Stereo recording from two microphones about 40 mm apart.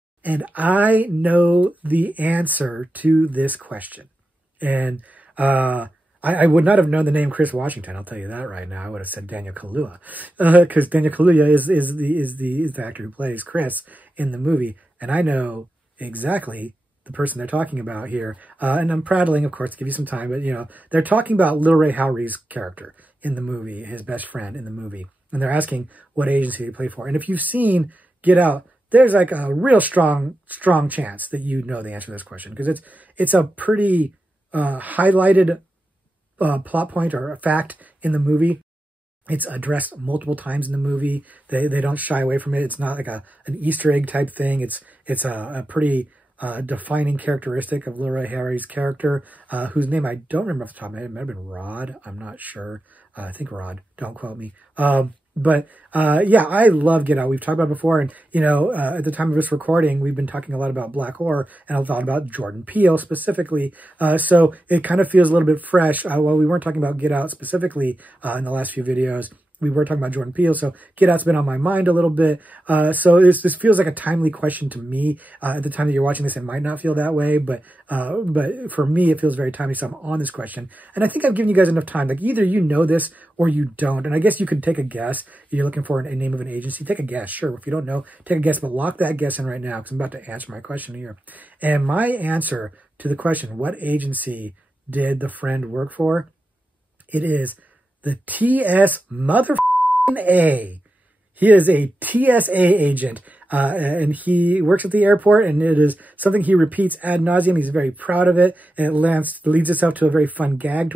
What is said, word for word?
And I know the answer to this question. And uh, I, I would not have known the name Chris Washington. I'll tell you that right now. I would have said Daniel Kaluuya, because uh, Daniel Kaluuya is is the is the is the actor who plays Chris in the movie, and I know exactly the person they're talking about here. Uh, and I'm prattling, of course, to give you some time, but you know they're talking about Lil Ray Howery's character in the movie, his best friend in the movie, and they're asking what agency he played for. And if you've seen Get Out, there's like a real strong strong chance that you know the answer to this question, because it's it's a pretty uh, highlighted Uh, plot point or a fact in the movie. It's addressed multiple times in the movie. They they don't shy away from it. It's not like a an Easter egg type thing. It's it's a, a pretty uh, defining characteristic of Lil Ray Howery's character, uh, whose name I don't remember off the top of my head. It might have been Rod. I'm not sure. Uh, I think Rod. Don't quote me. Um, but uh, yeah, I love Get Out. We've talked about it before, and you know, uh, at the time of this recording, we've been talking a lot about black horror, and a lot about Jordan Peele specifically. Uh, so it kind of feels a little bit fresh. Uh, while we weren't talking about Get Out specifically uh, in the last few videos, we were talking about Jordan Peele, so Get Out's been on my mind a little bit. Uh, so this this feels like a timely question to me. Uh, at the time that you're watching this, it might not feel that way, but uh, but for me, it feels very timely, so I'm on this question. And I think I've given you guys enough time. Like, either you know this or you don't. And I guess you could take a guess. If you're looking for a name of an agency, take a guess. Sure, if you don't know, take a guess, but lock that guess in right now, because I'm about to answer my question here. And my answer to the question, what agency did the friend work for? It is the T S motherfucking A. He is a T S A agent, uh, and he works at the airport, and it is something he repeats ad nauseum. He's very proud of it, and it lands, leads us up to a very fun gag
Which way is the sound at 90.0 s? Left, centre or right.
Right.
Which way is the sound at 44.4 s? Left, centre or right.
Right.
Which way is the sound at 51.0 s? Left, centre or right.
Right.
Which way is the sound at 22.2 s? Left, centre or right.
Right.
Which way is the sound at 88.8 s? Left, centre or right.
Right.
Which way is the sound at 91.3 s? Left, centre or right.
Right.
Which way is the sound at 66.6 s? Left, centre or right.
Right.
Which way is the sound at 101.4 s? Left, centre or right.
Right.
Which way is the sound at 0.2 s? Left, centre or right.
Right.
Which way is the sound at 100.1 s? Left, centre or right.
Right.